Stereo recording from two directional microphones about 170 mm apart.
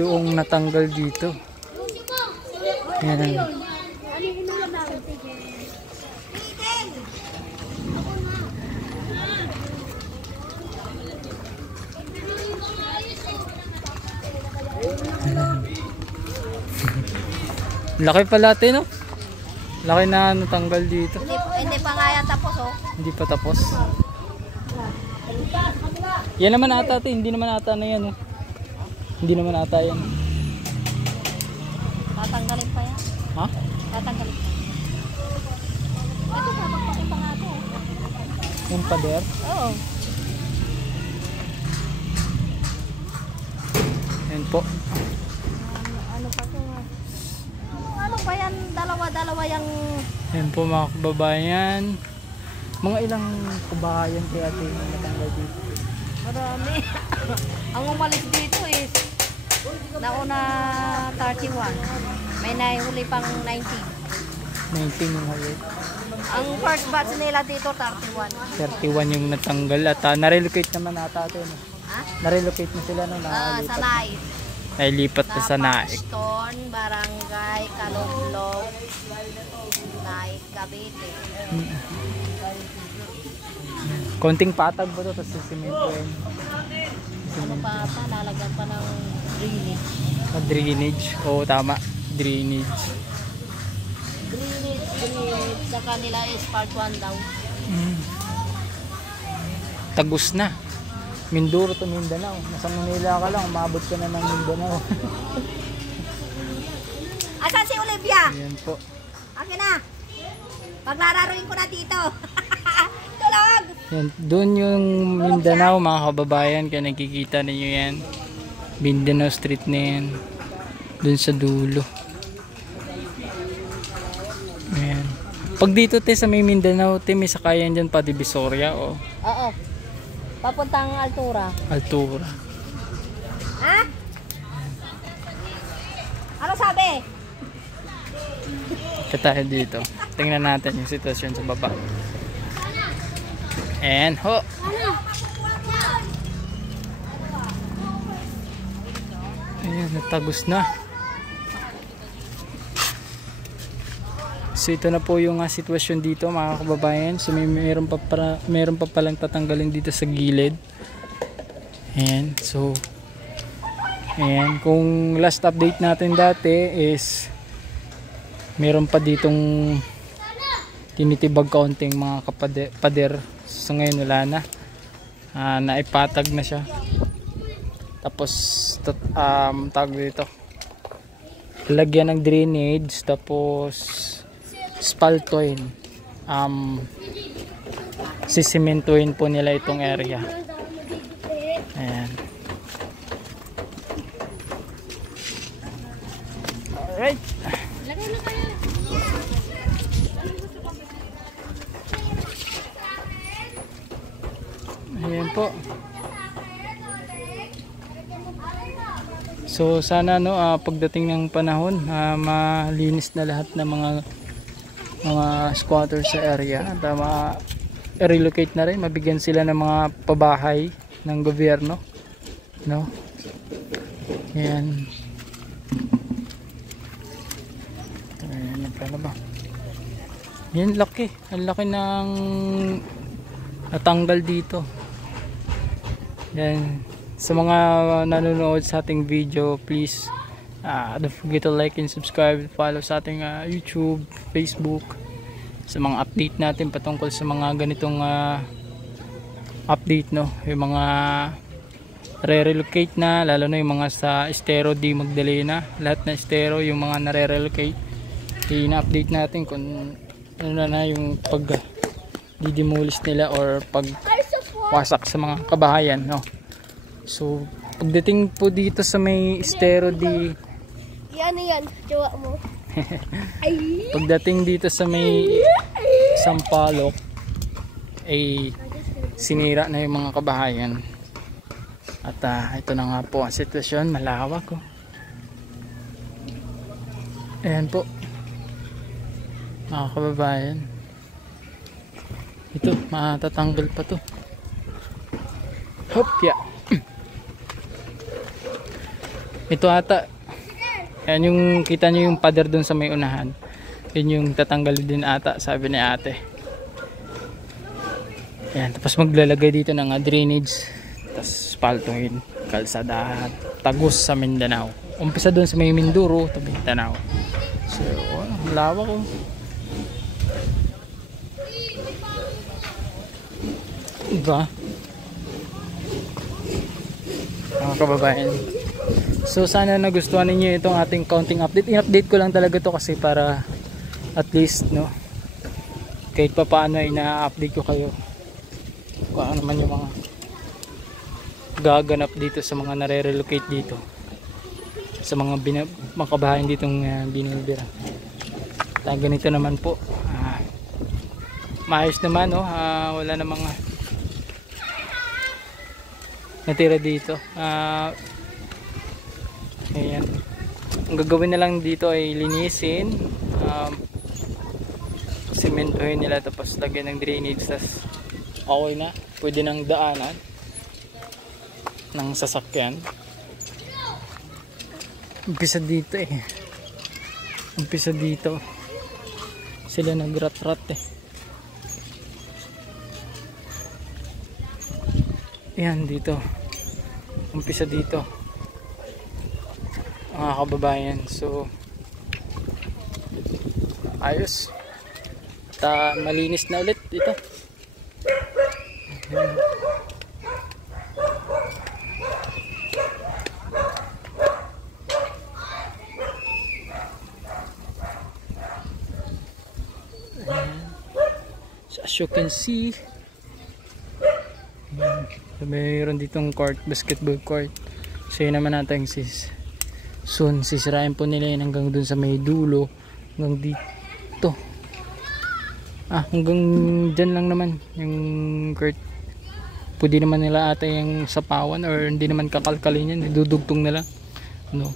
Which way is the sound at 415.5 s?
15° right (ahead or behind).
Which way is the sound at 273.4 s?
50° right (ahead or behind).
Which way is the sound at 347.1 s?
25° right (ahead or behind).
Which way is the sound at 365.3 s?
10° right (ahead or behind).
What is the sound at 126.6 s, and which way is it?
Speech, 15° left (ahead or behind).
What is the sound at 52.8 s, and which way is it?
Speech, centre (ahead or behind).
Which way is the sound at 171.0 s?
25° right (ahead or behind).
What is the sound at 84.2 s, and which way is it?
Speech, 10° right (ahead or behind).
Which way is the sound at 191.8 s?
10° right (ahead or behind).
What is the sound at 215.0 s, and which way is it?
Speech, 30° right (ahead or behind).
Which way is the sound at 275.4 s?
70° right (ahead or behind).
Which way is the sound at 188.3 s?
20° right (ahead or behind).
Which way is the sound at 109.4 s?
20° right (ahead or behind).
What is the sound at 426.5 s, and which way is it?
Speech, 20° right (ahead or behind).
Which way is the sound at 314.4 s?
5° right (ahead or behind).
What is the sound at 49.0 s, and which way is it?
Speech, centre (ahead or behind).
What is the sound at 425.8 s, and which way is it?
Speech, 20° right (ahead or behind).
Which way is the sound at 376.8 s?
55° right (ahead or behind).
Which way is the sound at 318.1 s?
15° right (ahead or behind).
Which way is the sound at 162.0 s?
5° right (ahead or behind).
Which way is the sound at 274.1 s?
20° right (ahead or behind).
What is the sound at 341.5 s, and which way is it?
Speech, centre (ahead or behind).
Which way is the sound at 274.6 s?
30° right (ahead or behind).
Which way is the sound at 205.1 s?
5° right (ahead or behind).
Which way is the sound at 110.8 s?
25° right (ahead or behind).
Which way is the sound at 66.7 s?
15° right (ahead or behind).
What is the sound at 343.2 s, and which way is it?
Speech, 10° right (ahead or behind).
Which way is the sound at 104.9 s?
20° right (ahead or behind).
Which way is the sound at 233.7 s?
10° right (ahead or behind).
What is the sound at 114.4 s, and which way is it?
Speech, 25° right (ahead or behind).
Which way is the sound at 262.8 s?
30° right (ahead or behind).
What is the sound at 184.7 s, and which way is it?
Speech, 25° right (ahead or behind).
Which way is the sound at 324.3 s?
30° right (ahead or behind).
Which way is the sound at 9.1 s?
35° right (ahead or behind).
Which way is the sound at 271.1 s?
45° right (ahead or behind).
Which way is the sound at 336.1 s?
5° right (ahead or behind).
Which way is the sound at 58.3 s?
60° left (ahead or behind).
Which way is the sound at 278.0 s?
25° right (ahead or behind).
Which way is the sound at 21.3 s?
25° right (ahead or behind).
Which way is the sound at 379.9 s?
30° right (ahead or behind).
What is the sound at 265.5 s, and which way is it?
Speech, 20° right (ahead or behind).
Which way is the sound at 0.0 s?
15° right (ahead or behind).